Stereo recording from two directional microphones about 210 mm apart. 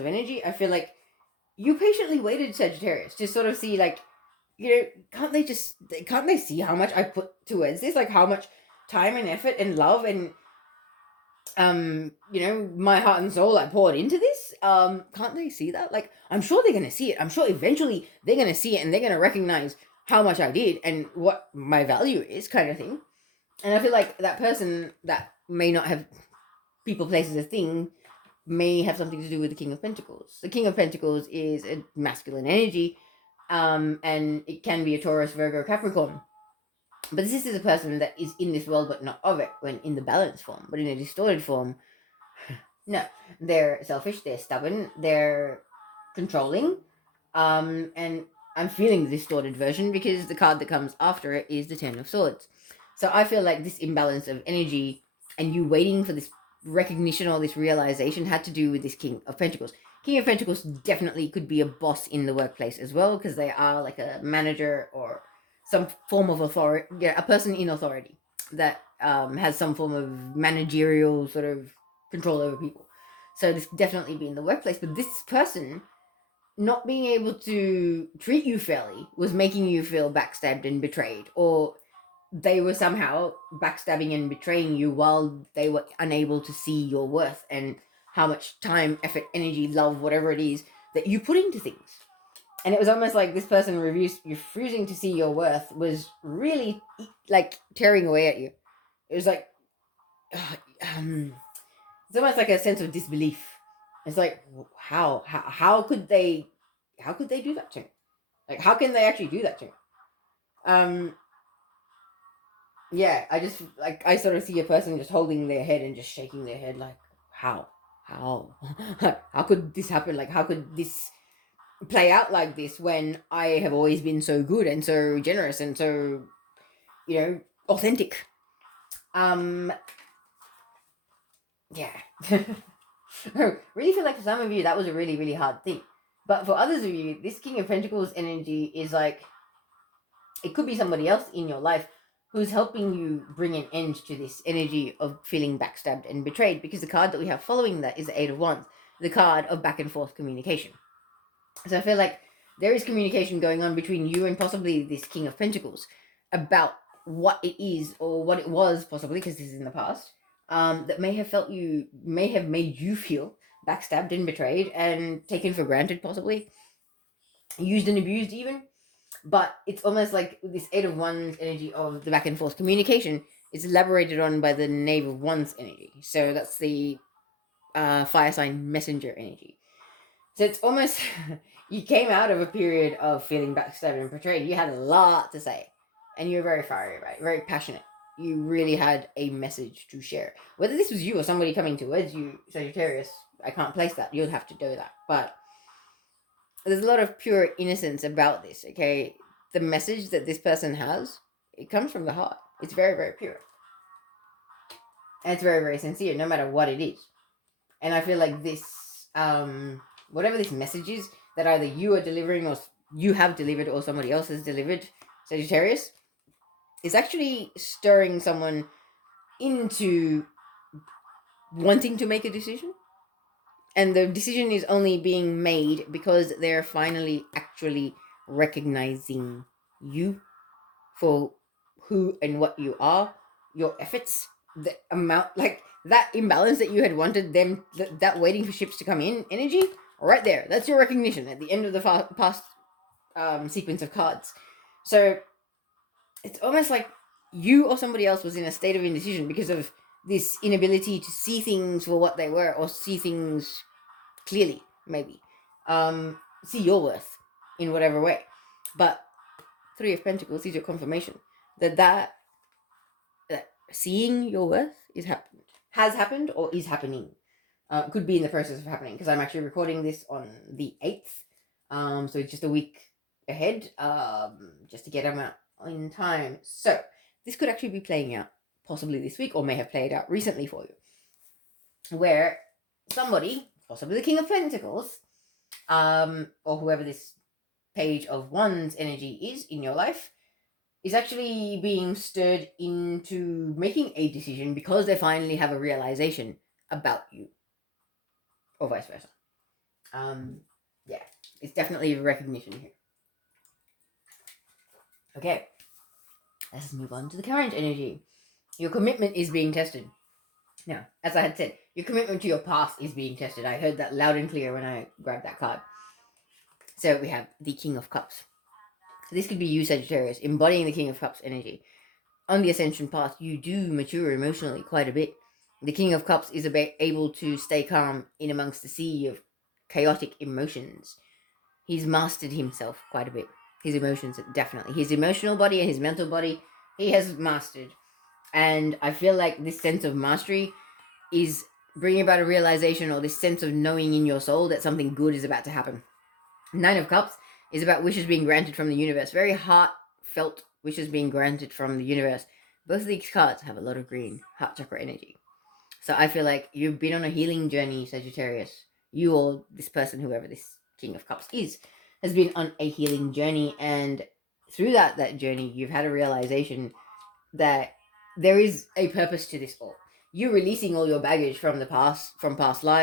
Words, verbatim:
of energy. I feel like you patiently waited, Sagittarius, to sort of see, like, you know, can't they just, can't they see how much I put towards this? Like, how much time and effort and love and, um, you know, my heart and soul I poured into this? Um, can't they see that? Like, I'm sure they're going to see it. I'm sure eventually they're going to see it and they're going to recognize how much I did and what my value is, kind of thing. And I feel like that person that may not have people, places, a thing, may have something to do with the King of Pentacles. The King of Pentacles is a masculine energy, um, and it can be a Taurus, Virgo, Capricorn. But this is a person that is in this world but not of it, when in the balanced form. But in a distorted form, no. They're selfish, they're stubborn, they're controlling, um, and I'm feeling the distorted version because the card that comes after it is the Ten of Swords. So I feel like this imbalance of energy and you waiting for this recognition or this realization had to do with this King of Pentacles. King of Pentacles definitely could be a boss in the workplace as well, because they are like a manager or some form of authority, yeah, a person in authority that um, has some form of managerial sort of control over people. So this definitely be in the workplace, but this person not being able to treat you fairly was making you feel backstabbed and betrayed, or they were somehow backstabbing and betraying you while they were unable to see your worth and how much time, effort, energy, love, whatever it is that you put into things. And it was almost like this person refusing to see your worth was really like tearing away at you. It was like, um, it's almost like a sense of disbelief. It's like, how, how, how could they, how could they do that to me? Like, how can they actually do that to me? Um, Yeah, I just, like, I sort of see a person just holding their head and just shaking their head, like, how? How? How could this happen? Like, how could this play out like this when I have always been so good and so generous and so, you know, authentic? Um, yeah. I really feel like for some of you, that was a really, really hard thing. But for others of you, this King of Pentacles energy is like, it could be somebody else in your life who's helping you bring an end to this energy of feeling backstabbed and betrayed, because the card that we have following that is the Eight of Wands, the card of back and forth communication. So I feel like there is communication going on between you and possibly this King of Pentacles about what it is or what it was, possibly, because this is in the past, um, that may have felt you, may have made you feel backstabbed and betrayed and taken for granted, possibly, used and abused even. But it's almost like this Eight of Wands energy of the back and forth communication is elaborated on by the Knave of Wands energy. So that's the uh, fire sign messenger energy. So it's almost, you came out of a period of feeling backstabbed and betrayed. You had a lot to say. And you were very fiery about it, very passionate. You really had a message to share. Whether this was you or somebody coming towards you, Sagittarius, I can't place that. You'll have to do that. But there's a lot of pure innocence about this, okay? The message that this person has, it comes from the heart. It's very, very pure. And it's very, very sincere, no matter what it is. And I feel like this, um, whatever this message is that either you are delivering or you have delivered or somebody else has delivered, Sagittarius, is actually stirring someone into wanting to make a decision. And the decision is only being made because they're finally actually recognizing you for who and what you are, your efforts, the amount, like that imbalance that you had wanted them, th- that waiting for ships to come in energy, right there. That's your recognition at the end of the fa- past um, sequence of cards. So it's almost like you or somebody else was in a state of indecision because of this inability to see things for what they were, or see things clearly, maybe. Um, see your worth in whatever way. But Three of Pentacles is your confirmation that that, that seeing your worth is happened, has happened or is happening. Uh, could be in the process of happening, because I'm actually recording this on the eighth. Um, so it's just a week ahead, um, just to get them out in time. So this could actually be playing out possibly this week, or may have played out recently for you, where somebody, possibly the King of Pentacles, um, or whoever this Page of Wands energy is in your life, is actually being stirred into making a decision because they finally have a realization about you, or vice versa. Um, yeah, it's definitely a recognition here. Okay, let's move on to the current energy. Your commitment is being tested. Now, as I had said, your commitment to your past is being tested. I heard that loud and clear when I grabbed that card. So we have the King of Cups. So this could be you, Sagittarius, embodying the King of Cups energy. On the Ascension path, you do mature emotionally quite a bit. The King of Cups is able to stay calm in amongst the sea of chaotic emotions. He's mastered himself quite a bit. His emotions, definitely. His emotional body and his mental body, he has mastered. And I feel like this sense of mastery is bringing about a realization, or this sense of knowing in your soul that something good is about to happen. Nine of Cups is about wishes being granted from the universe. Very heartfelt wishes being granted from the universe. Both of these cards have a lot of green heart chakra energy. So I feel like you've been on a healing journey, Sagittarius. You or this person, whoever this King of Cups is, has been on a healing journey. And through that, that journey, you've had a realization that there is a purpose to this all. You releasing all your baggage from the past, from past lives,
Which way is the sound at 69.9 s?
45° left (ahead or behind).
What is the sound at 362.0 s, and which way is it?
Speech, 30° left (ahead or behind).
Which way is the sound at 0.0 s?
40° left (ahead or behind).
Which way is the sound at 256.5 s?
45° left (ahead or behind).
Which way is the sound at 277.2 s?
40° left (ahead or behind).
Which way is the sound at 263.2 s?
45° left (ahead or behind).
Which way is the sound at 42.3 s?
35° left (ahead or behind).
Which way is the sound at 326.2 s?
45° left (ahead or behind).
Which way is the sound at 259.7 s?
45° left (ahead or behind).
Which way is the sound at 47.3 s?
35° left (ahead or behind).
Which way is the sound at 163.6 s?
45° left (ahead or behind).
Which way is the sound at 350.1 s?
45° left (ahead or behind).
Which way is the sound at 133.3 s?
30° left (ahead or behind).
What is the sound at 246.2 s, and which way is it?
Speech, 45° left (ahead or behind).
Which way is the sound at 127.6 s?
45° left (ahead or behind).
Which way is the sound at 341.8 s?
45° left (ahead or behind).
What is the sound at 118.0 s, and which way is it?
Speech, 40° left (ahead or behind).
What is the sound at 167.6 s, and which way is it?
Speech, 35° left (ahead or behind).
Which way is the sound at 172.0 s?
45° left (ahead or behind).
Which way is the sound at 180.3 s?
45° left (ahead or behind).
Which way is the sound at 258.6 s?
45° left (ahead or behind).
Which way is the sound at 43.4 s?
35° left (ahead or behind).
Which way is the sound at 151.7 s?
40° left (ahead or behind).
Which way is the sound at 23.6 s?
35° left (ahead or behind).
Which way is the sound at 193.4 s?
45° left (ahead or behind).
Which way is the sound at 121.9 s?
45° left (ahead or behind).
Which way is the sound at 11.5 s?
40° left (ahead or behind).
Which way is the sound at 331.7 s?
45° left (ahead or behind).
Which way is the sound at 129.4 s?
35° left (ahead or behind).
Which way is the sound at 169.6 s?
35° left (ahead or behind).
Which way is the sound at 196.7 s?
45° left (ahead or behind).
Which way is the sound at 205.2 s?
35° left (ahead or behind).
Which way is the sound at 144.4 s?
40° left (ahead or behind).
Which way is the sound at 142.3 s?
30° left (ahead or behind).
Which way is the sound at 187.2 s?
40° left (ahead or behind).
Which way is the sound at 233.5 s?
40° left (ahead or behind).